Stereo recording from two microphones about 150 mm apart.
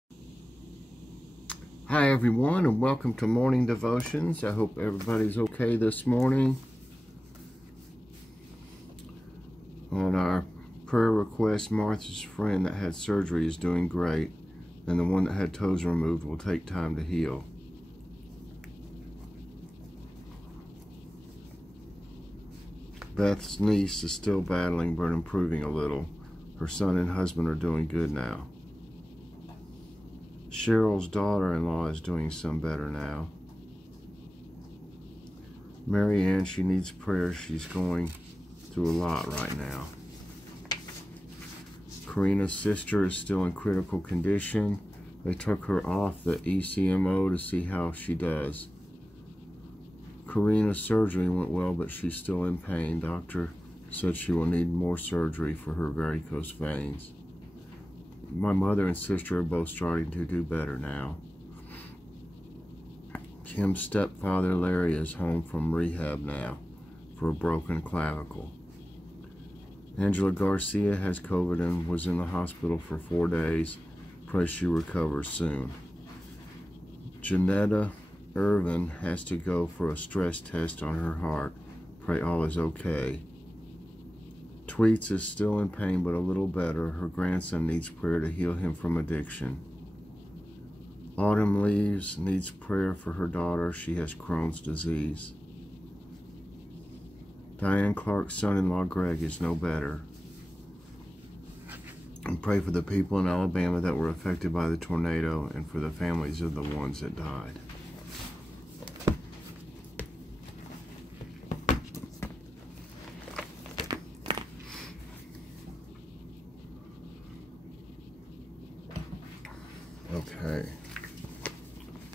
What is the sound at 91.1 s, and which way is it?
Speech, 10° left (ahead or behind).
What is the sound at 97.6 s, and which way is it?
Speech, 10° left (ahead or behind).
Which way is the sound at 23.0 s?
5° left (ahead or behind).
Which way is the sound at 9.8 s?
5° left (ahead or behind).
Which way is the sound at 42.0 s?
5° left (ahead or behind).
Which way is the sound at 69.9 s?
10° left (ahead or behind).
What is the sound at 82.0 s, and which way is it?
Speech, 10° left (ahead or behind).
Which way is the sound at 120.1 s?
5° left (ahead or behind).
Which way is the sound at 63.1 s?
10° left (ahead or behind).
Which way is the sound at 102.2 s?
5° left (ahead or behind).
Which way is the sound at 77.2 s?
10° left (ahead or behind).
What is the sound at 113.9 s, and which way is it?
Biting, 30° right (ahead or behind).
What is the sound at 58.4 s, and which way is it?
Speech, 10° left (ahead or behind).